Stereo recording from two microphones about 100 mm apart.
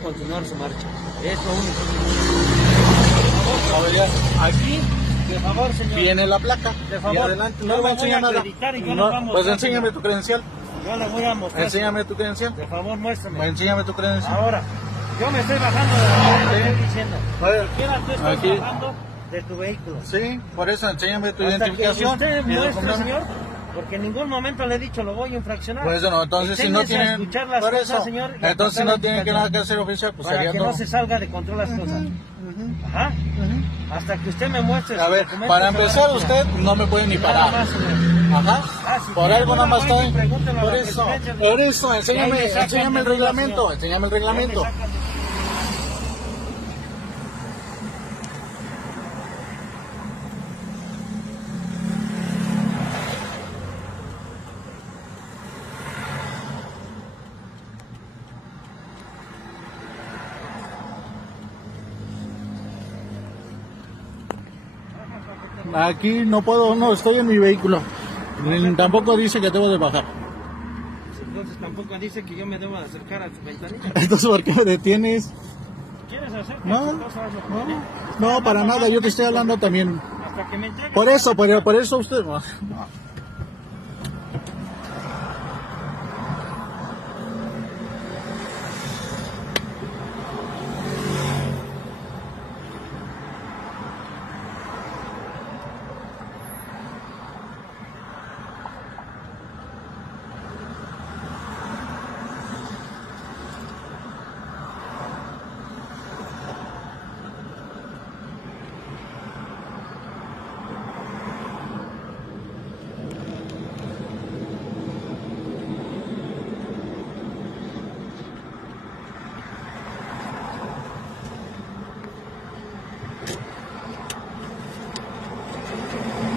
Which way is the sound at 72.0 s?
60° right (ahead or behind).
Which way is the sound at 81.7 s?
20° right (ahead or behind).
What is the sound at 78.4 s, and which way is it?
Speech, 45° right (ahead or behind).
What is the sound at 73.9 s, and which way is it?
Speech, 35° right (ahead or behind).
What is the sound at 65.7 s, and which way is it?
Speech, 15° right (ahead or behind).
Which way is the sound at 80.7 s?
35° right (ahead or behind).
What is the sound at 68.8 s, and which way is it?
Speech, 60° right (ahead or behind).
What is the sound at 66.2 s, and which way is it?
Speech, 30° right (ahead or behind).